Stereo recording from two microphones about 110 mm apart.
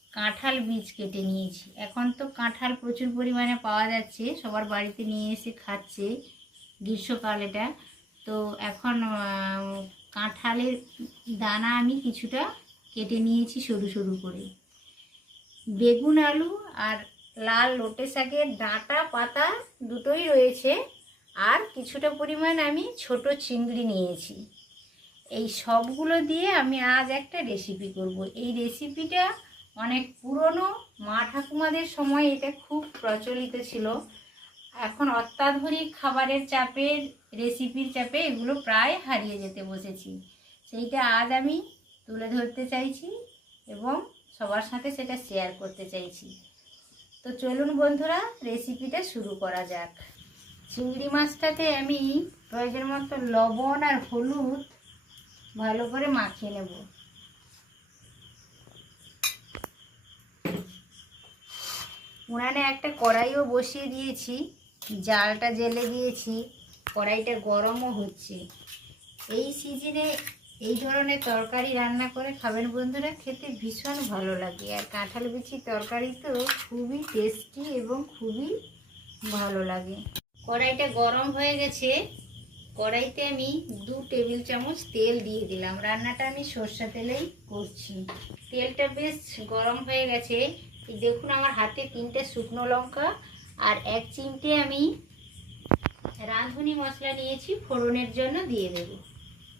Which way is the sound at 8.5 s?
Centre (ahead or behind).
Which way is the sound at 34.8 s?
5° right (ahead or behind).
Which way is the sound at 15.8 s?
5° right (ahead or behind).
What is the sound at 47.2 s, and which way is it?
A woman's voice, 20° left (ahead or behind).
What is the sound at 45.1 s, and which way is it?
A woman's voice, 20° left (ahead or behind).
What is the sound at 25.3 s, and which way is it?
A woman's voice, centre (ahead or behind).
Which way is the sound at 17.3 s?
5° left (ahead or behind).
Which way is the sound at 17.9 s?
15° left (ahead or behind).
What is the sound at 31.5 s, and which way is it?
Speech, 10° right (ahead or behind).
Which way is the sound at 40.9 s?
10° left (ahead or behind).